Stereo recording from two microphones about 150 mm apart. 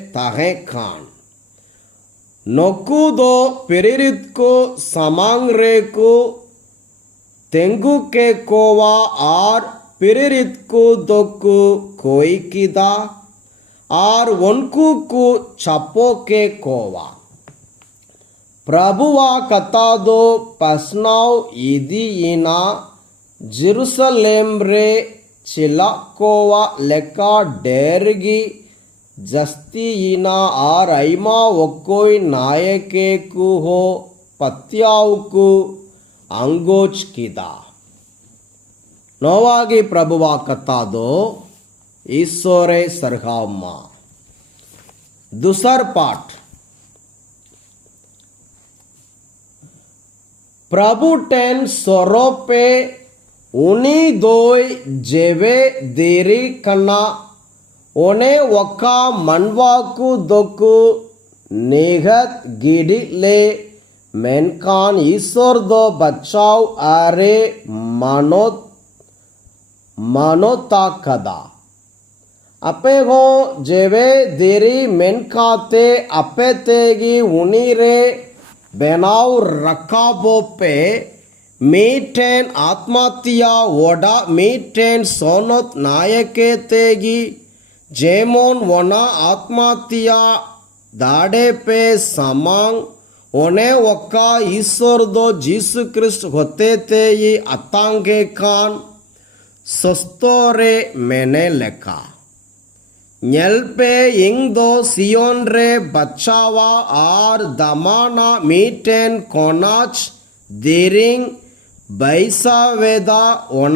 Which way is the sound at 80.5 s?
70° left (ahead or behind).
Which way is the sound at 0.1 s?
45° left (ahead or behind).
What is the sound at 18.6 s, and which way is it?
Speech, 40° left (ahead or behind).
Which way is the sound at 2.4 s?
45° left (ahead or behind).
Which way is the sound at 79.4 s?
50° left (ahead or behind).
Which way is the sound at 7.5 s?
50° left (ahead or behind).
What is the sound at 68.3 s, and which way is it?
A man's voice, 25° left (ahead or behind).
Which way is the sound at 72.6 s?
30° left (ahead or behind).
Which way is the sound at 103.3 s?
70° left (ahead or behind).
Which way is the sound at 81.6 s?
55° left (ahead or behind).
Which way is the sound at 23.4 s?
35° left (ahead or behind).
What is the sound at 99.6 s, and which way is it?
Music, 60° left (ahead or behind).